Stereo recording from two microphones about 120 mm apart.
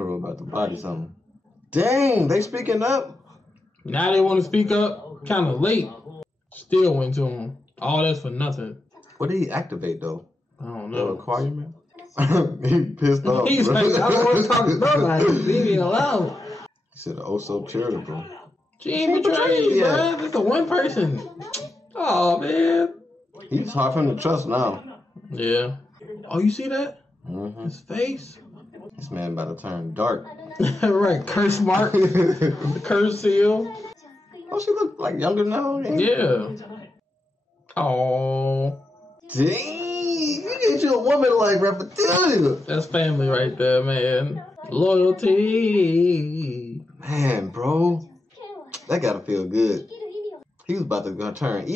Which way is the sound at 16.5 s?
25° left (ahead or behind).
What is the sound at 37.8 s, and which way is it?
Mantra, 10° left (ahead or behind).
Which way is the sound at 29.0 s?
25° right (ahead or behind).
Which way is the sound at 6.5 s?
15° left (ahead or behind).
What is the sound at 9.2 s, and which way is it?
Speech, 20° right (ahead or behind).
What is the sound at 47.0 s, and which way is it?
Speech, 15° right (ahead or behind).